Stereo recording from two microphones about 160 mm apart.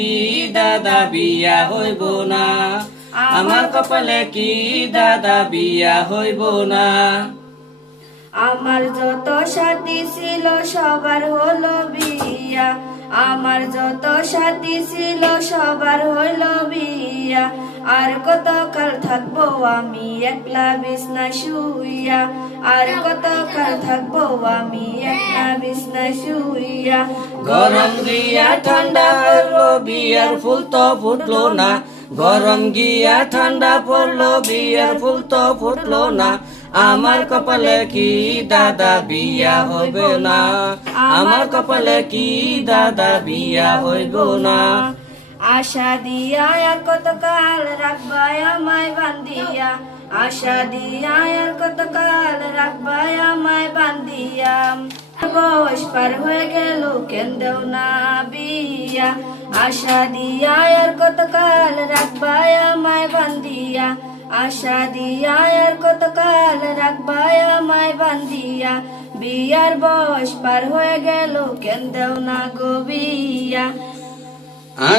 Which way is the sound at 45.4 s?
50° right (ahead or behind).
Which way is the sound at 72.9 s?
15° right (ahead or behind).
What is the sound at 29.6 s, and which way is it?
Music, 25° right (ahead or behind).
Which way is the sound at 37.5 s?
20° right (ahead or behind).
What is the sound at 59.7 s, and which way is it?
Music, 40° right (ahead or behind).